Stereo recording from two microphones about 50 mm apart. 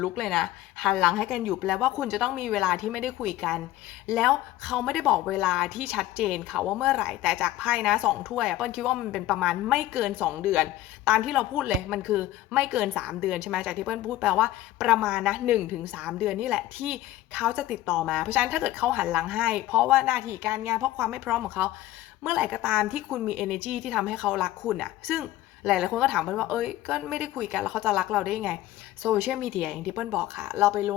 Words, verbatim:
ลุกเลยนะหันหลังให้กันอยู่แปลว่าคุณจะต้องมีเวลาที่ไม่ได้คุยกันแล้วเขาไม่ได้บอกเวลาที่ชัดเจนค่ะว่าเมื่อไหร่แต่จากไพ่นะสองถ้วยเปิ้ลคิดว่ามันเป็นประมาณไม่เกินสองเดือนตามที่เราพูดเลยมันคือไม่เกินสามเดือนใช่ไหมจากที่เปิ้ลพูดแปลว่าประมาณนะ หนึ่งถึงสาม เดือนนี่แหละที่เขาจะติดต่อมาเพราะฉะนั้นถ้าเกิดเขาหันหลังให้เพราะว่าหน้าที่การงานเพราะความไม่พร้อมของเขาเมื่อไหร่ก็ตามที่คุณมี energy ที่ทำให้เขารักคุณอ่ะซึ่งหลายๆคนก็ถามเปิ้ลว่าเอ้ยก็ไม่ได้คุยกันแล้วเขาจะรักเราได้ยังไงโซเชียลมีเดียอย่างที่เปิ้ลบอกค่ะเราไปลง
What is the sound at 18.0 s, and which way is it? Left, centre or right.
A woman's voice, right.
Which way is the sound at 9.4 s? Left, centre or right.
Right.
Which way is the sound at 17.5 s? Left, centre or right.
Centre.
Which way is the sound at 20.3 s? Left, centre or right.
Right.